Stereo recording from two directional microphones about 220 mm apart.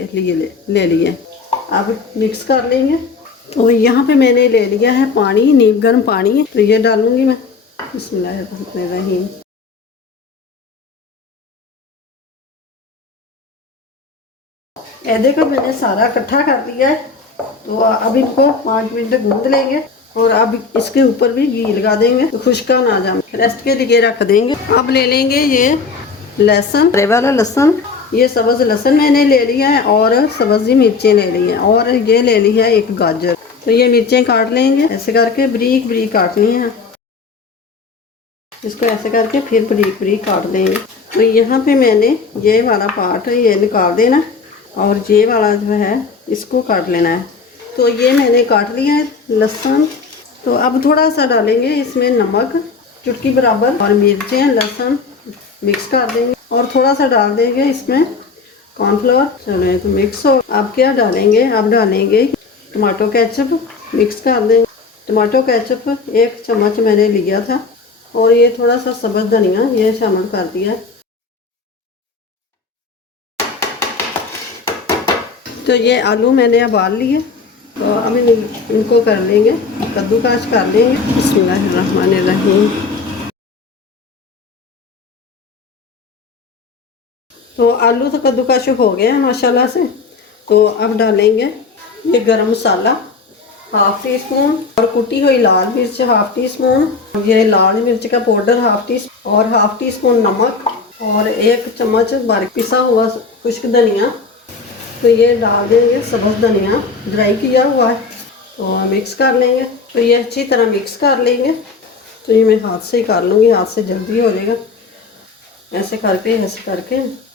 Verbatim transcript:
लिए ले, ले लिए। अब मिक्स कर लेंगे। तो यहाँ पे मैंने ले लिया है पानी, नीम गर्म पानी है, तो ये डालूंगी मैं। बिस्मिल्लाहिर्रहमानिर्रहीम। ये देखो मैंने सारा इकट्ठा कर दिया है। तो अब इनको पाँच मिनट गूंद लेंगे और अब इसके ऊपर भी घी लगा देंगे तो खुश्का ना जाए, रेस्ट के लिए रख देंगे। अब ले लेंगे ये लहसुन, हरे वाला लहसुन, ये सब्ज़ लहसुन मैंने ले लिया है और सब्ज़ी मिर्चें ले ली हैं और ये ले ली है एक गाजर। तो ये मिर्चें काट लेंगे ऐसे करके, बरीक बरीक काटनी है। इसको ऐसे करके फिर बरीक बरीक काट देंगे। तो यहाँ पे मैंने ये वाला पार्ट ये निकाल देना और ये वाला जो है इसको काट लेना है। तो ये मैंने काट लिया है लहसुन। तो अब थोड़ा सा डालेंगे इसमें नमक, चुटकी बराबर, और मिर्चें, लहसुन मिक्स कर देंगे और थोड़ा सा डाल देंगे इसमें कॉर्नफ्लोर। चलो तो मिक्स हो। अब क्या डालेंगे, अब डालेंगे टमाटो केचप, मिक्स कर देंगे। टमाटो केचप एक चम्मच मैंने लिया था और ये थोड़ा सा सब्ज़ धनिया ये शामिल कर दिया। तो ये आलू मैंने उबाल लिए, तो अब इन, इनको कर लेंगे, कद्दूकस कर लेंगे। बिस्मिल्लाहिर्रहमानिर्रहीम। तो आलू तो कद्दूकस हो गया है माशाल्लाह से। तो अब डालेंगे ये गरम मसाला हाफ टी स्पून और कुटी हुई लाल मिर्च हाफ टी स्पून, ये लाल मिर्च का पाउडर हाफ टी स्पून और हाफ टी स्पून नमक और एक चम्मच बारीक पिसा हुआ खुश्क धनिया। तो ये डाल देंगे सब्ज़ धनिया ड्राई किया हुआ है। तो मिक्स कर लेंगे। तो ये अच्छी तरह मिक्स कर लेंगे। तो ये मैं हाथ से ही कर लूँगी, हाथ से जल्दी हो जाएगा। ऐसे करके ऐसे करके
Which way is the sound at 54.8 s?
45° left (ahead or behind).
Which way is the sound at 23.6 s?
50° left (ahead or behind).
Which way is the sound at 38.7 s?
35° left (ahead or behind).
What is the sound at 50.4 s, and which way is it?
Speech, 40° left (ahead or behind).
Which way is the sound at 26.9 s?
15° left (ahead or behind).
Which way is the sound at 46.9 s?
40° left (ahead or behind).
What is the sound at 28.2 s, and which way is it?
Speech, 45° left (ahead or behind).